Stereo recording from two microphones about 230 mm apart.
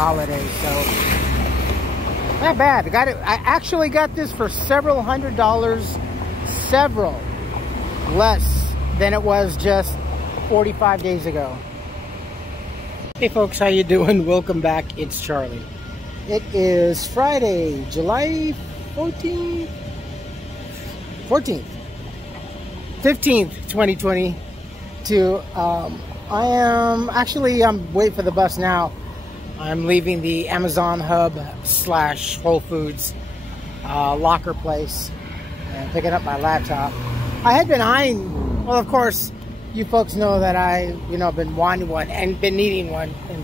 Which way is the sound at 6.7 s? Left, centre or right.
Centre.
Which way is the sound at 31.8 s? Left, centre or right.
Centre.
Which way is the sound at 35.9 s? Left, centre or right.
Centre.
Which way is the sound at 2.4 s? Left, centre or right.
Centre.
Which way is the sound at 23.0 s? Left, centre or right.
Centre.